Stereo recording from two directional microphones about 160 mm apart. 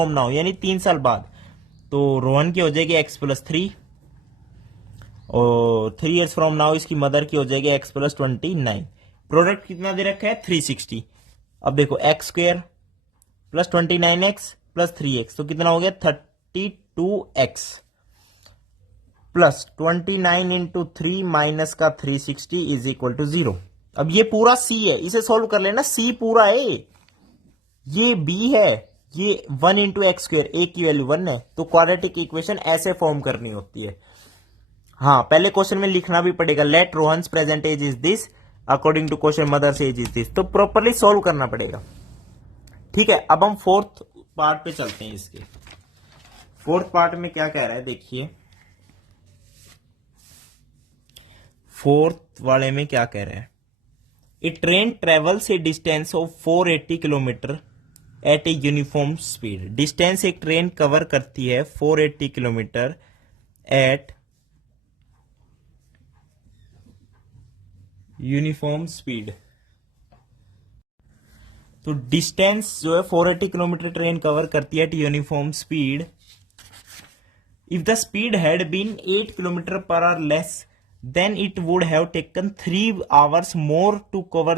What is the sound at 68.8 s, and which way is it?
Speech, 40° right (ahead or behind).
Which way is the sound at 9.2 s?
45° right (ahead or behind).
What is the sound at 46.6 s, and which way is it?
Speech, 15° right (ahead or behind).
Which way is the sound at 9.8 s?
90° right.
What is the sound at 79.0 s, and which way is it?
Speech, 25° right (ahead or behind).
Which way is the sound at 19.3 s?
25° right (ahead or behind).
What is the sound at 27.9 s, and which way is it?
Speech, 25° right (ahead or behind).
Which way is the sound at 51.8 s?
75° right (ahead or behind).